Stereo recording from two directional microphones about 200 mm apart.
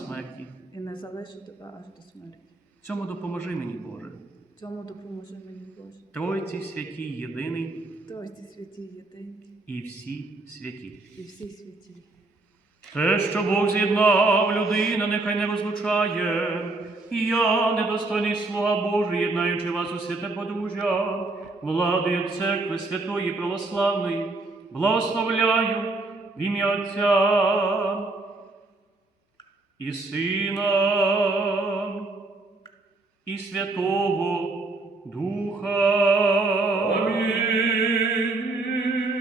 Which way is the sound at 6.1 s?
5° left (ahead or behind).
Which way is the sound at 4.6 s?
15° left (ahead or behind).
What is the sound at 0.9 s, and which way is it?
A man's voice, 20° left (ahead or behind).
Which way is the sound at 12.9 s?
5° left (ahead or behind).